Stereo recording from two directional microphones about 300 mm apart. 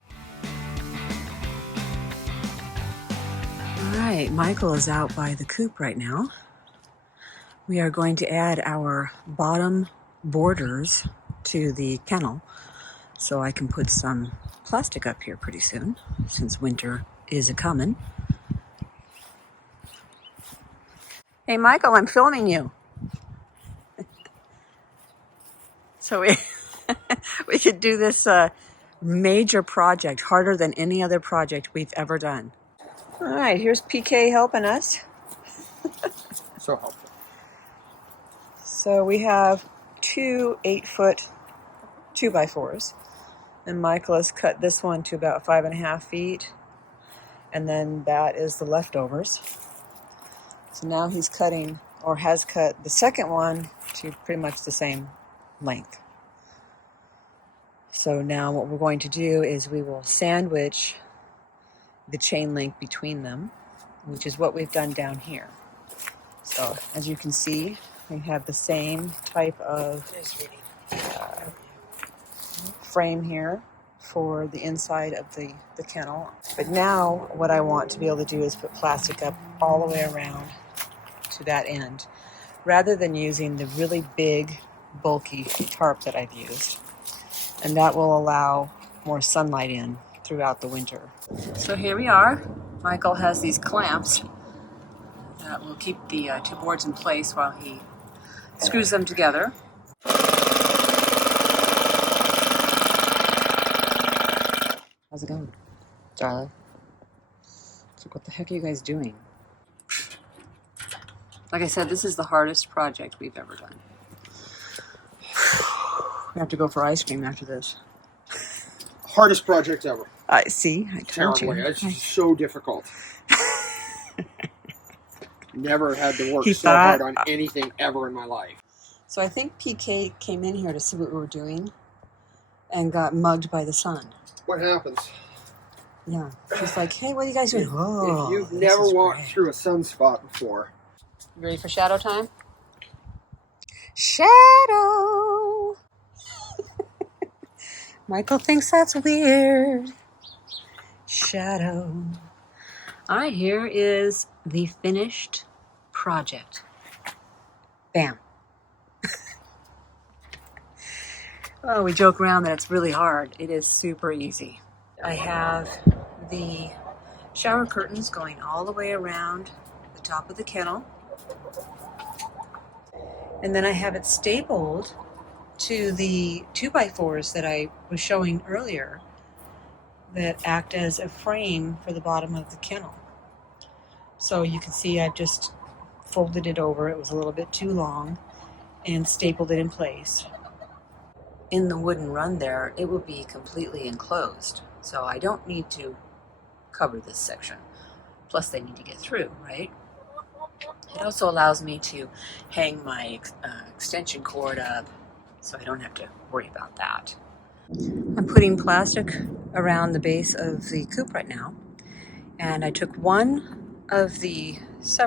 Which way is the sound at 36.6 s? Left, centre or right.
Right.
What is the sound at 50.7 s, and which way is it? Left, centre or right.
Speech, centre.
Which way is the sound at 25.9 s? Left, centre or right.
Centre.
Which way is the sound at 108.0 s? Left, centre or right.
Centre.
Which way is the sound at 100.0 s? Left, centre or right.
Centre.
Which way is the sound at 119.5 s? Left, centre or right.
Centre.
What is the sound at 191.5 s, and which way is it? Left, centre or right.
A woman's voice, centre.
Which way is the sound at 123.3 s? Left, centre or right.
Centre.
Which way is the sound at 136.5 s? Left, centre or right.
Right.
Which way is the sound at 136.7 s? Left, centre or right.
Centre.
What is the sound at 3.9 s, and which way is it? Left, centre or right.
Speech, centre.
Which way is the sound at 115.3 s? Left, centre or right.
Centre.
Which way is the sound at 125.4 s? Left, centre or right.
Centre.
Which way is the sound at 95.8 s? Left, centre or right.
Centre.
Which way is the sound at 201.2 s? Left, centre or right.
Centre.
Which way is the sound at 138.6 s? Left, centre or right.
Right.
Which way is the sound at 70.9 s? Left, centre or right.
Right.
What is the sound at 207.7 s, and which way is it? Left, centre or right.
A woman's voice, centre.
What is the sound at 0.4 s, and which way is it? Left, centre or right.
Music, centre.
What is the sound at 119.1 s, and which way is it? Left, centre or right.
Keys jangling, centre.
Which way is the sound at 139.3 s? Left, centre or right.
Right.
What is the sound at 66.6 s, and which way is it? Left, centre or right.
Speech, centre.